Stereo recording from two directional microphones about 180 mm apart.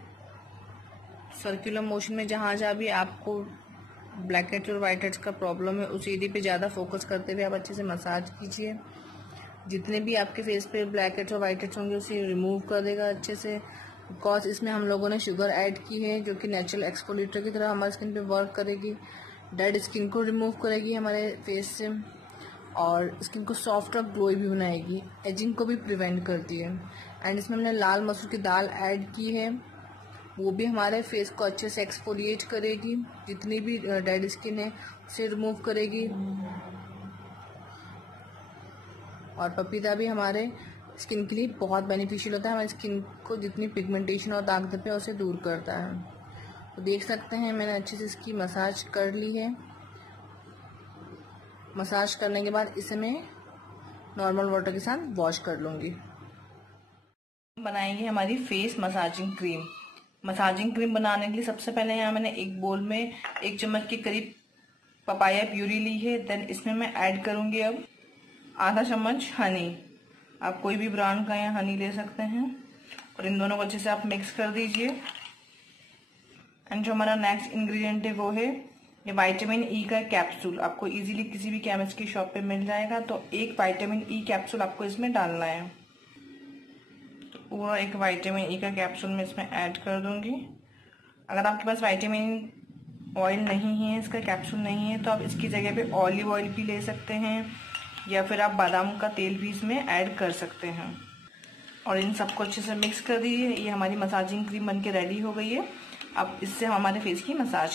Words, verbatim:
Circular motion में जहाँ जहाँ भी आपको ब्लैक हेड्स और वाइट हेड्स का प्रॉब्लम है उस एरिया पे ज़्यादा फोकस करते हुए आप अच्छे से मसाज कीजिए। जितने भी आपके फेस पे ब्लैक हेड्स और वाइट हेड्स होंगे उसे रिमूव कर देगा अच्छे से। बिकॉज इसमें हम लोगों ने शुगर ऐड की है जो कि नेचुरल एक्सफोलिएटर की तरह हमारे स्किन पे वर्क करेगी, डेड स्किन को रिमूव करेगी हमारे फेस से और स्किन को सॉफ्ट और ग्लोई भी बनाएगी, एजिंग को भी प्रिवेंट करती है। एंड इसमें हमने लाल मसूर की दाल ऐड की है, वो भी हमारे फेस को अच्छे से एक्सफोलिएट करेगी, जितनी भी डेड स्किन है उसे रिमूव करेगी। और पपीता भी हमारे स्किन के लिए बहुत बेनिफिशियल होता है, हमारी स्किन को जितनी पिगमेंटेशन और दाग धब्बे है उसे दूर करता है। तो देख सकते हैं मैंने अच्छे से इसकी मसाज कर ली है। मसाज करने के बाद इसे मैं नॉर्मल वाटर के साथ वॉश कर लूँगी। बनाएंगे हमारी face massaging cream. Massaging cream बनाने के लिए सबसे पहले यहाँ मैंने एक बोल में एक चम्मच के करीब पपाया प्यूरी ली है। देन इसमें मैं ऐड करूँगी अब आधा चम्मच हनी। आप कोई भी ब्रांड का यहाँ हनी ले सकते हैं और इन दोनों को अच्छे से आप मिक्स कर दीजिए। एंड जो हमारा नेक्स्ट इंग्रेडिएंट है वो है ये विटामिन ई का कैप्सूल। आपको इजीली किसी भी केमिस्ट की शॉप पे मिल जाएगा। तो एक विटामिन ई कैप्सूल आपको इसमें डालना है। तो पूरा एक विटामिन ई का कैप्सूल मैं इसमें ऐड कर दूंगी। अगर आपके पास विटामिन ऑयल नहीं है, इसका कैप्सूल नहीं है, तो आप इसकी जगह पे ऑलिव ऑयल भी ले सकते हैं या फिर आप बादाम का तेल भी इसमें ऐड कर सकते हैं। और इन सबको अच्छे से मिक्स कर दीजिए। ये हमारी मसाजिंग क्रीम बनके रेडी हो गई है। अब इससे हम हमारे फेस की मसाज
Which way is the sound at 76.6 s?
5° right (ahead or behind).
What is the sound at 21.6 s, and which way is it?
Speech, 20° left (ahead or behind).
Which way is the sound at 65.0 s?
Centre (ahead or behind).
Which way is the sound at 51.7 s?
20° left (ahead or behind).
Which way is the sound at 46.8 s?
20° left (ahead or behind).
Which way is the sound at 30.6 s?
15° left (ahead or behind).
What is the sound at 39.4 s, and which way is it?
Speech, 20° left (ahead or behind).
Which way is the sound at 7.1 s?
15° left (ahead or behind).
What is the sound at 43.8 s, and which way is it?
Speech, 15° left (ahead or behind).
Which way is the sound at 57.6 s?
Centre (ahead or behind).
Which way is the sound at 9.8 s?
15° left (ahead or behind).